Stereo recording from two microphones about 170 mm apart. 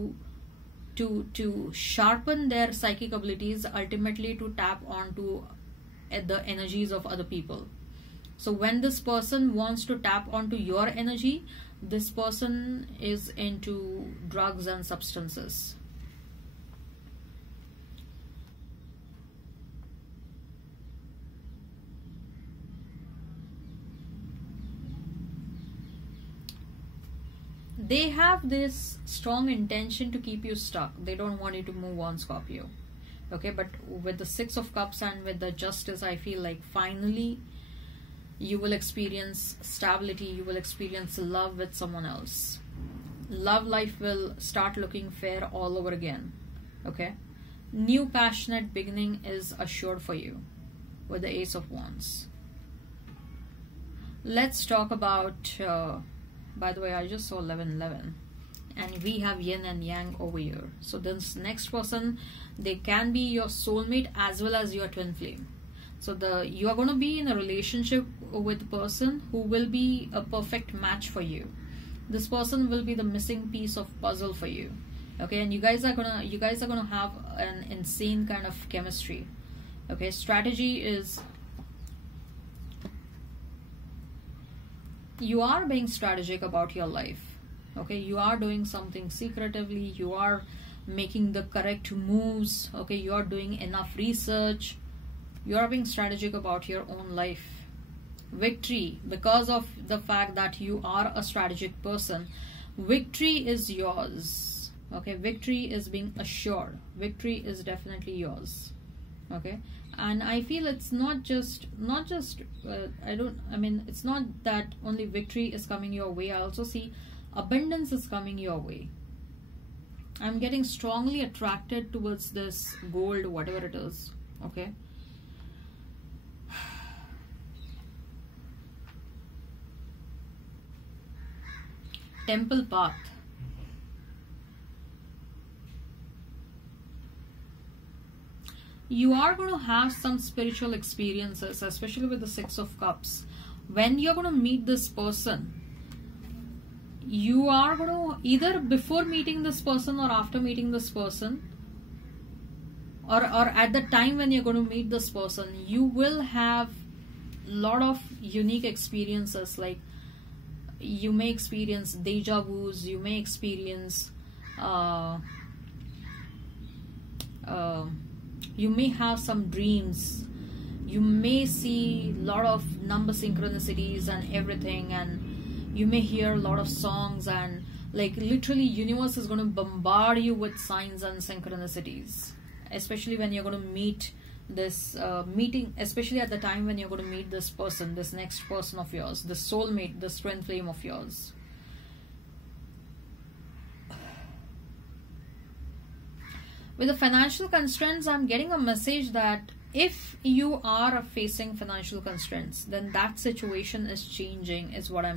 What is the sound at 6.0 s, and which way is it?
A woman's voice, 45° right (ahead or behind).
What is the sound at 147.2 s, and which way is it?
A woman's voice, 40° right (ahead or behind).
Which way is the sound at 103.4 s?
45° right (ahead or behind).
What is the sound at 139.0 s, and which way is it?
A woman's voice, 35° right (ahead or behind).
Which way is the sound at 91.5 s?
45° right (ahead or behind).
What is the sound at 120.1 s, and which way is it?
A woman's voice, 40° right (ahead or behind).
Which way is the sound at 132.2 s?
35° right (ahead or behind).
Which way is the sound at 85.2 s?
40° right (ahead or behind).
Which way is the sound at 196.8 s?
45° right (ahead or behind).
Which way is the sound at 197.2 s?
30° right (ahead or behind).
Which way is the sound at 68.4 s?
45° right (ahead or behind).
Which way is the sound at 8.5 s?
35° right (ahead or behind).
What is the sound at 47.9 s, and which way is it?
Speech, 45° right (ahead or behind).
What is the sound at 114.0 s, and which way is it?
A woman's voice, 40° right (ahead or behind).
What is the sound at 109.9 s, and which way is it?
A woman's voice, 40° right (ahead or behind).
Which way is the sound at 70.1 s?
45° right (ahead or behind).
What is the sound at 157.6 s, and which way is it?
A woman's voice, 35° right (ahead or behind).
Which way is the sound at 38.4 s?
40° right (ahead or behind).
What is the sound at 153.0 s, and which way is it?
A woman's voice, 35° right (ahead or behind).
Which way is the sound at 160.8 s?
40° right (ahead or behind).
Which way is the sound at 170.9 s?
40° right (ahead or behind).